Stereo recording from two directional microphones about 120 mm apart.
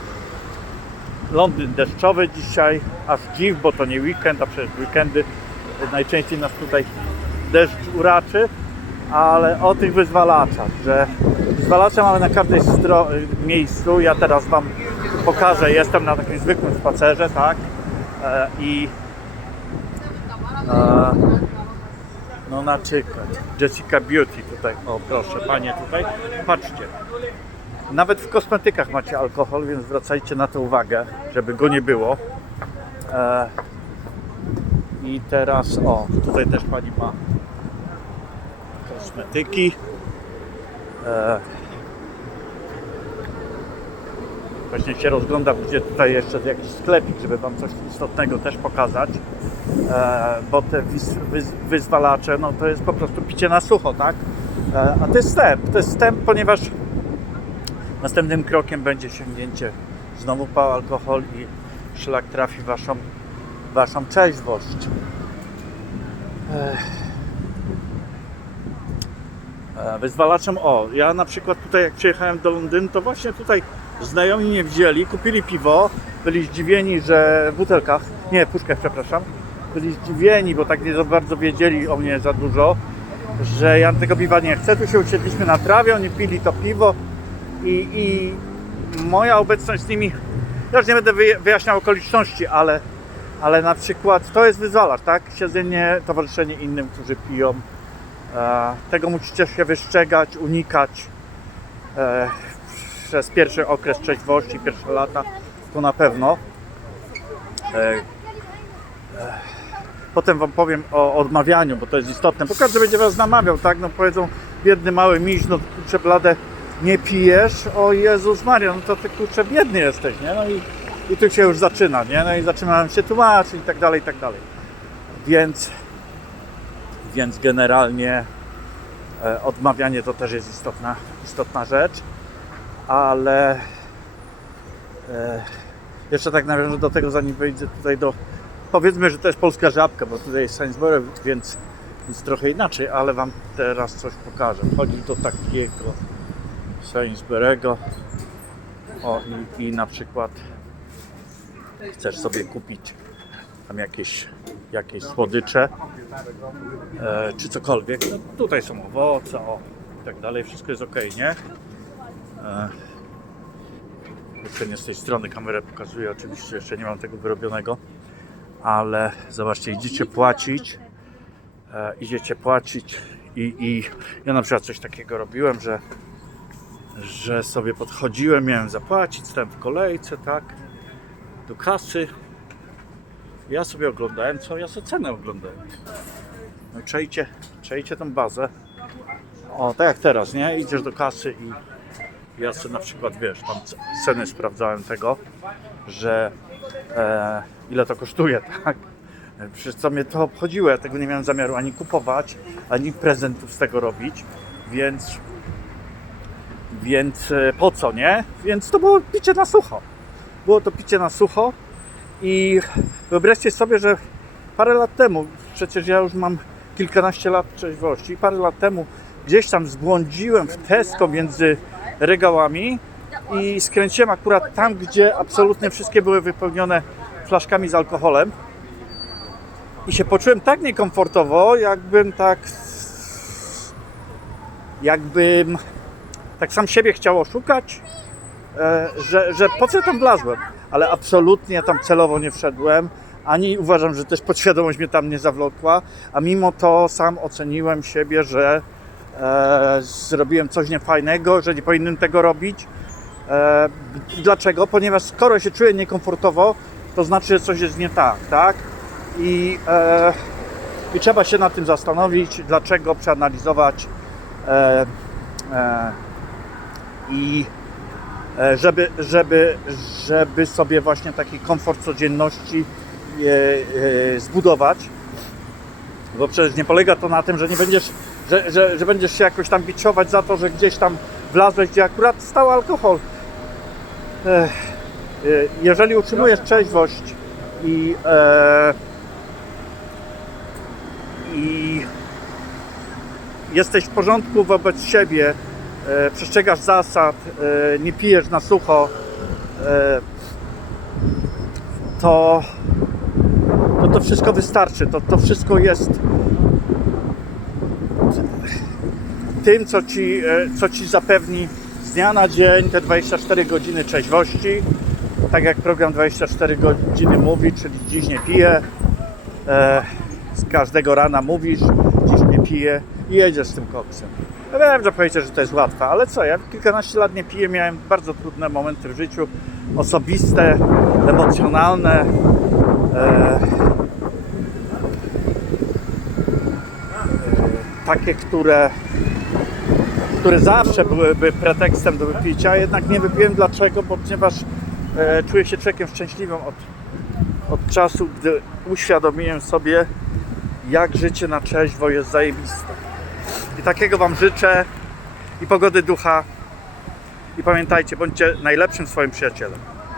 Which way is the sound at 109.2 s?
25° right (ahead or behind).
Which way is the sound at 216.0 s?
20° right (ahead or behind).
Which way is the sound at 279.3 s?
20° right (ahead or behind).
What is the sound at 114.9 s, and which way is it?
Speech, 10° right (ahead or behind).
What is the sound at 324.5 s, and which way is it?
Speech, 20° right (ahead or behind).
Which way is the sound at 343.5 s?
50° right (ahead or behind).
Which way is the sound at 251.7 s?
20° right (ahead or behind).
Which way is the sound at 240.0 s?
20° right (ahead or behind).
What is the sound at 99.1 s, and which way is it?
Speech, 25° right (ahead or behind).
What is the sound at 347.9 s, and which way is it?
Speech, 20° right (ahead or behind).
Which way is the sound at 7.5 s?
5° right (ahead or behind).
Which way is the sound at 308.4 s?
35° right (ahead or behind).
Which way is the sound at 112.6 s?
30° right (ahead or behind).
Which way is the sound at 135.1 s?
30° right (ahead or behind).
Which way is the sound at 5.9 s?
20° right (ahead or behind).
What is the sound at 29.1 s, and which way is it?
Speech, 25° right (ahead or behind).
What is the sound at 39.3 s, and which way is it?
Speech, 90° right.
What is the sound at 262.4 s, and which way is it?
A man's voice, 25° right (ahead or behind).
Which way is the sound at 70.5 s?
65° right (ahead or behind).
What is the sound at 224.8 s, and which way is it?
Speech, 40° right (ahead or behind).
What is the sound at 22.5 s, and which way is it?
Speech, 30° right (ahead or behind).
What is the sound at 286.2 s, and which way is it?
Speech, 35° right (ahead or behind).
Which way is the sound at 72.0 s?
60° right (ahead or behind).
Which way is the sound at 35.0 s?
40° right (ahead or behind).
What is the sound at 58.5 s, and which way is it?
Speech, 10° right (ahead or behind).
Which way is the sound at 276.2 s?
30° right (ahead or behind).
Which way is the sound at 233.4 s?
25° right (ahead or behind).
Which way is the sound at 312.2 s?
55° right (ahead or behind).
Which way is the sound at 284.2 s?
20° right (ahead or behind).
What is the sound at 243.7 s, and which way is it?
A man's voice, 25° right (ahead or behind).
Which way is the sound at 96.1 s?
25° right (ahead or behind).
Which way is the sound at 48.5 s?
15° right (ahead or behind).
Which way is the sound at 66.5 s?
25° right (ahead or behind).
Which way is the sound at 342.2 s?
35° right (ahead or behind).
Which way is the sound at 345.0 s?
20° right (ahead or behind).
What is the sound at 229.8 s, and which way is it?
Speech, 20° right (ahead or behind).